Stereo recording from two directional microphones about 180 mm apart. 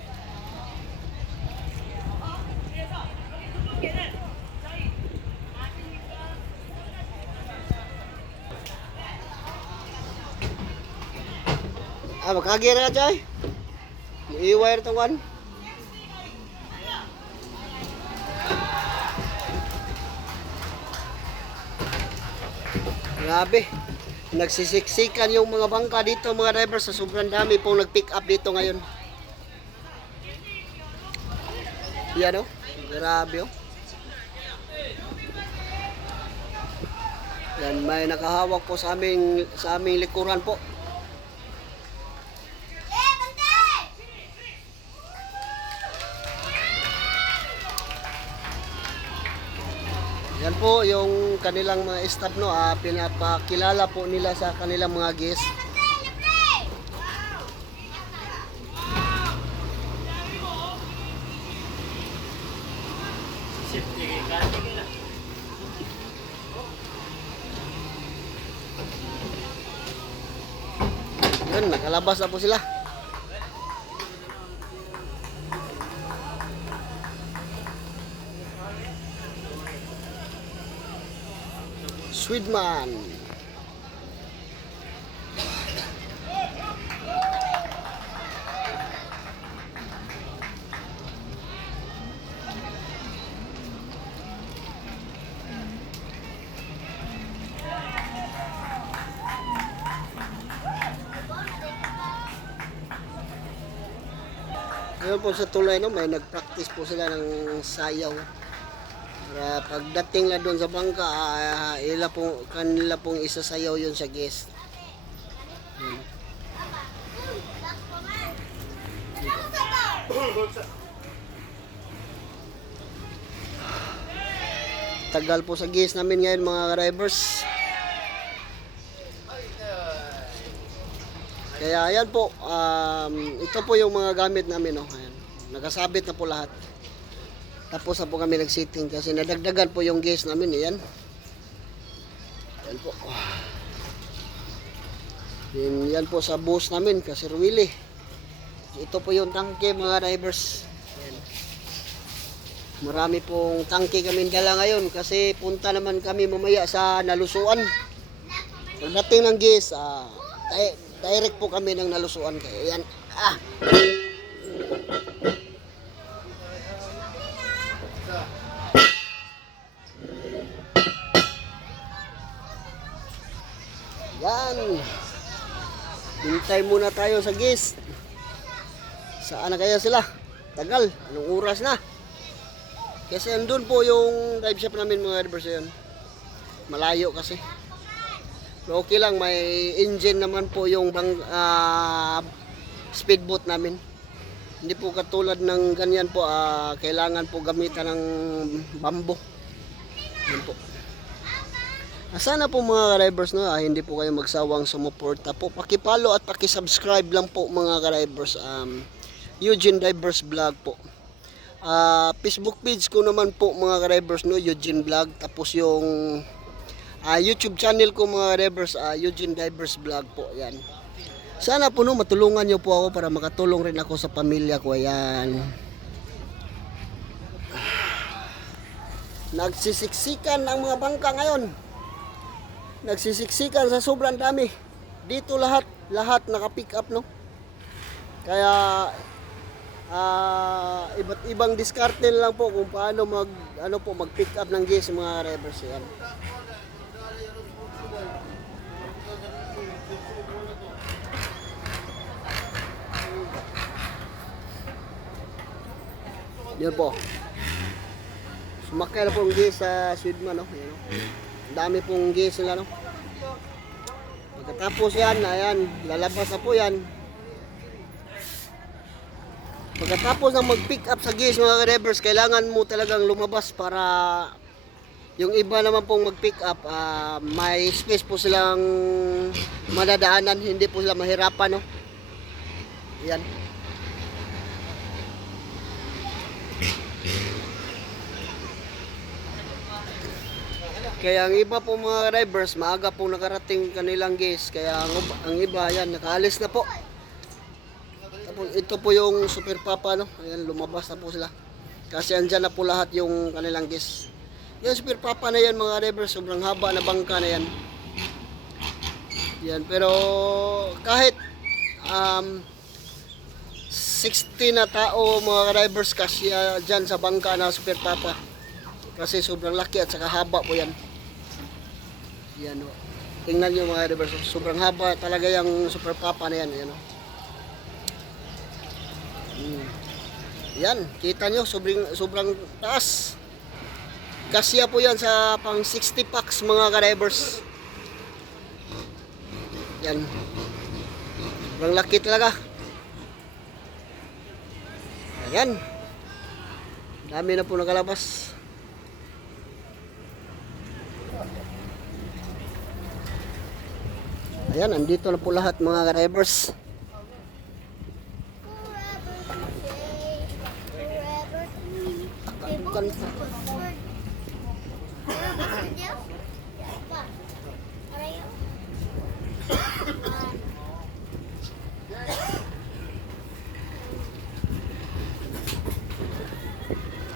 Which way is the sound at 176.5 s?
10° left (ahead or behind).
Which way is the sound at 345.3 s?
5° left (ahead or behind).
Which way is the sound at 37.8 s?
Centre (ahead or behind).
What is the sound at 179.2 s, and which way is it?
Speech, 20° left (ahead or behind).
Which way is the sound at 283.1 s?
5° left (ahead or behind).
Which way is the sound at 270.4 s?
30° right (ahead or behind).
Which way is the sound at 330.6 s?
Centre (ahead or behind).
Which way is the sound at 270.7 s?
10° right (ahead or behind).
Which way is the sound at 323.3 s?
Centre (ahead or behind).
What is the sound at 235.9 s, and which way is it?
Speech, 5° right (ahead or behind).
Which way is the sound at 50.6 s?
5° left (ahead or behind).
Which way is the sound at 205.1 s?
5° right (ahead or behind).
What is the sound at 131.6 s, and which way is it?
Speech, 5° left (ahead or behind).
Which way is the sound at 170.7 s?
25° left (ahead or behind).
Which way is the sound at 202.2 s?
15° left (ahead or behind).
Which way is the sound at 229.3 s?
5° right (ahead or behind).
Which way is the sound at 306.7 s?
Centre (ahead or behind).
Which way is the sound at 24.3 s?
5° left (ahead or behind).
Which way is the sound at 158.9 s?
20° left (ahead or behind).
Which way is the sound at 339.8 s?
Centre (ahead or behind).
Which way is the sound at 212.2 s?
5° right (ahead or behind).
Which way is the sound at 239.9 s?
10° right (ahead or behind).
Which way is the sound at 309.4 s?
5° left (ahead or behind).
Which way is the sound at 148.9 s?
Centre (ahead or behind).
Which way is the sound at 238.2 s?
10° right (ahead or behind).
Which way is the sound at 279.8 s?
10° left (ahead or behind).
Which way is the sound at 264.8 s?
Centre (ahead or behind).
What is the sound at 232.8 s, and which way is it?
Speech, 10° right (ahead or behind).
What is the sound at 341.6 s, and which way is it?
Speech, 5° left (ahead or behind).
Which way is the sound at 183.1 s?
Centre (ahead or behind).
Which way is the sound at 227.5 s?
Centre (ahead or behind).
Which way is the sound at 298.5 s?
Centre (ahead or behind).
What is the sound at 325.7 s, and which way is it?
Speech, 5° left (ahead or behind).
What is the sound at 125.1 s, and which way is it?
Speech, 15° left (ahead or behind).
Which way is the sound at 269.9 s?
Centre (ahead or behind).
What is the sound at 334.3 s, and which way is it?
Speech, centre (ahead or behind).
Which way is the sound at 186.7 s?
5° left (ahead or behind).